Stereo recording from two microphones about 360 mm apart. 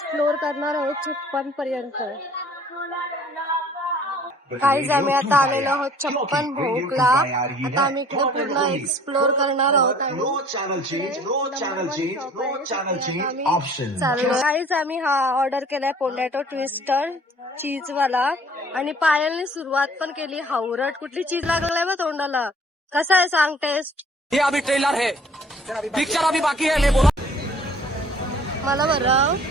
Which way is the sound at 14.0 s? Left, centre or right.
Centre.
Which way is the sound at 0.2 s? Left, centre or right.
Centre.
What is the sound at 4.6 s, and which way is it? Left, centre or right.
A woman's voice, centre.